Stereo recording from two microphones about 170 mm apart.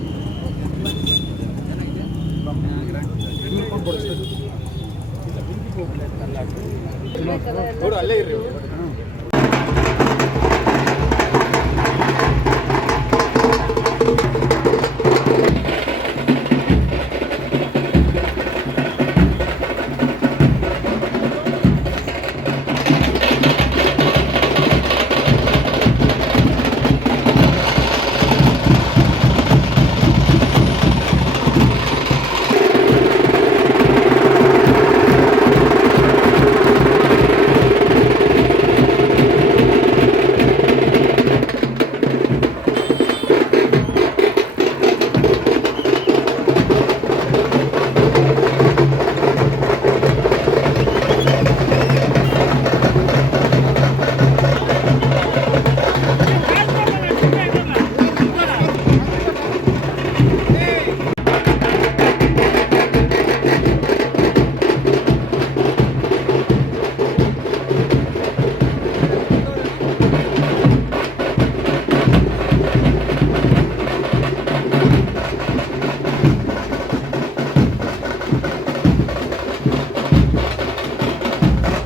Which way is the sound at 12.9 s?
20° left (ahead or behind).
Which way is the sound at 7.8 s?
20° left (ahead or behind).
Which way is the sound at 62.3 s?
55° left (ahead or behind).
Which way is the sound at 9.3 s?
10° left (ahead or behind).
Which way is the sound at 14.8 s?
50° left (ahead or behind).